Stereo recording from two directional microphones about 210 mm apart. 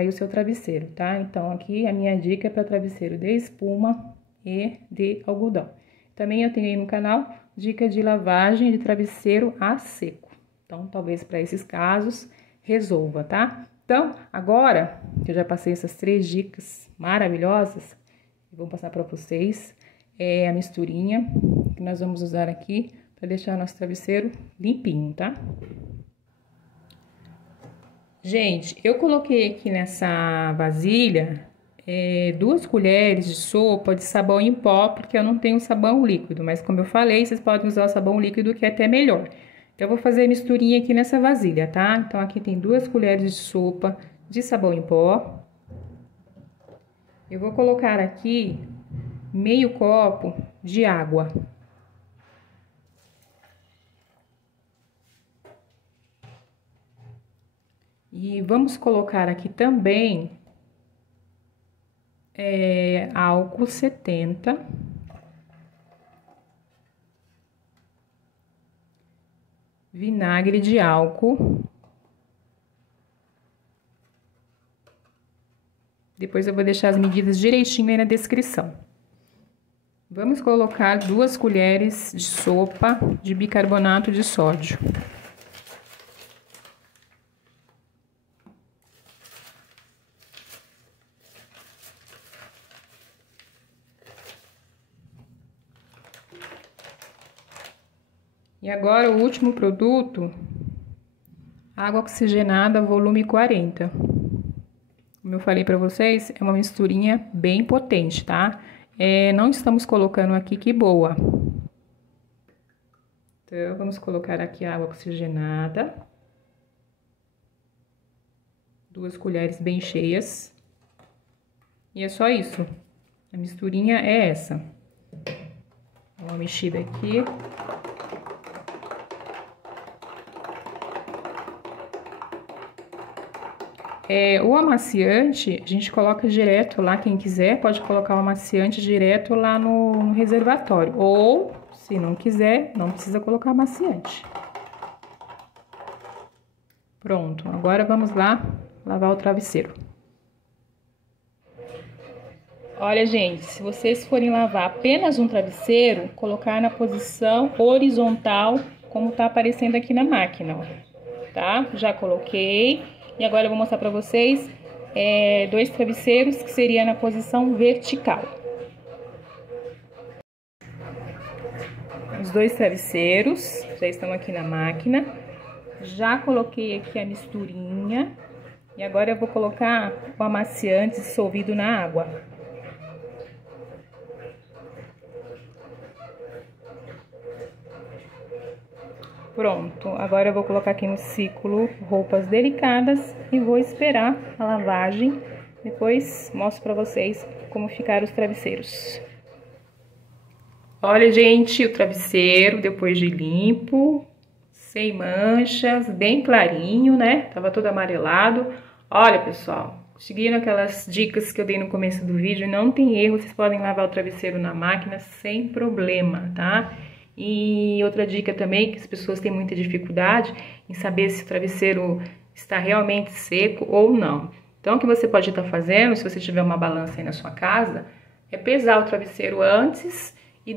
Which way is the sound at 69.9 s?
55° left (ahead or behind).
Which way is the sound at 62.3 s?
50° left (ahead or behind).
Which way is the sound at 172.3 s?
10° left (ahead or behind).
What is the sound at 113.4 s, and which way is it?
Speech, 55° left (ahead or behind).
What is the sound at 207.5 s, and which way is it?
A woman's voice, 5° left (ahead or behind).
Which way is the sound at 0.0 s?
45° left (ahead or behind).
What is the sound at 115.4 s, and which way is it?
Speech, 50° left (ahead or behind).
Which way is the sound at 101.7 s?
45° left (ahead or behind).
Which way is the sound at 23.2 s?
45° left (ahead or behind).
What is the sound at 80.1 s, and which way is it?
Speech, 55° left (ahead or behind).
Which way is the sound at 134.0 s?
50° left (ahead or behind).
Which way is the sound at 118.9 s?
50° left (ahead or behind).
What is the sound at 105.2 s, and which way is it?
Speech, 50° left (ahead or behind).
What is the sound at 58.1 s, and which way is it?
A woman's voice, 55° left (ahead or behind).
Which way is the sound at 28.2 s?
40° left (ahead or behind).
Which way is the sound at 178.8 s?
5° left (ahead or behind).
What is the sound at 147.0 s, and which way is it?
Speech, 45° left (ahead or behind).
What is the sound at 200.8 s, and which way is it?
A woman's voice, 5° left (ahead or behind).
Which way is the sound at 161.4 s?
Centre (ahead or behind).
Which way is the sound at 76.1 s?
50° left (ahead or behind).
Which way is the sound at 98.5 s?
50° left (ahead or behind).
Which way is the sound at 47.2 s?
40° left (ahead or behind).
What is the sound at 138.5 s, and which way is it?
Speech, 50° left (ahead or behind).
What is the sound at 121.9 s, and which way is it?
Speech, 50° left (ahead or behind).